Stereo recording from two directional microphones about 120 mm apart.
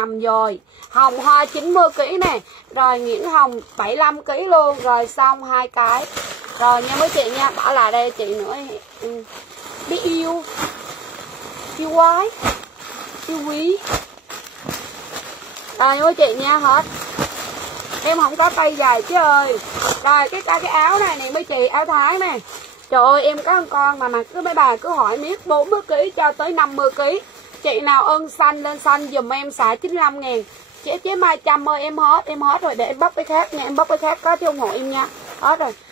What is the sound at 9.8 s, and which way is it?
Speech, 35° left (ahead or behind).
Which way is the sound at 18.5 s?
40° left (ahead or behind).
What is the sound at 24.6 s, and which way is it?
A child's voice, 35° left (ahead or behind).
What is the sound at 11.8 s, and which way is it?
Speech, 35° left (ahead or behind).